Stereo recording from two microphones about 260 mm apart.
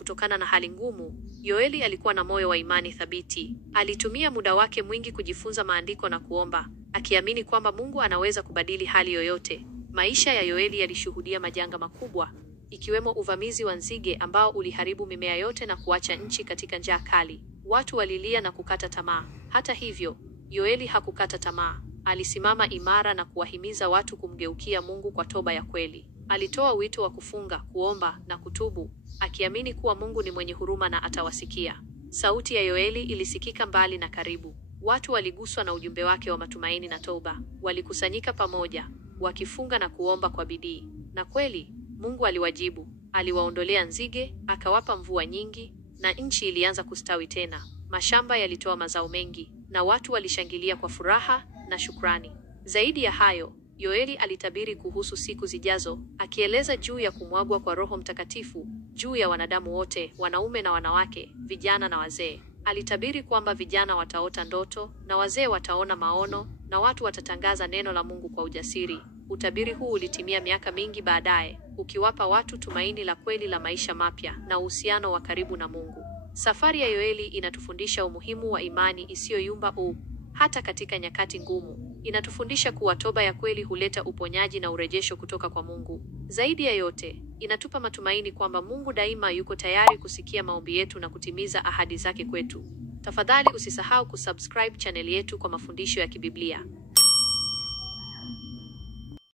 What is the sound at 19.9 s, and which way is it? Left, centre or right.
Speech, right.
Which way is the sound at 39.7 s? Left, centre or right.
Right.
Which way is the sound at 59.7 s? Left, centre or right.
Right.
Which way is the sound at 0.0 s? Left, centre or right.
Right.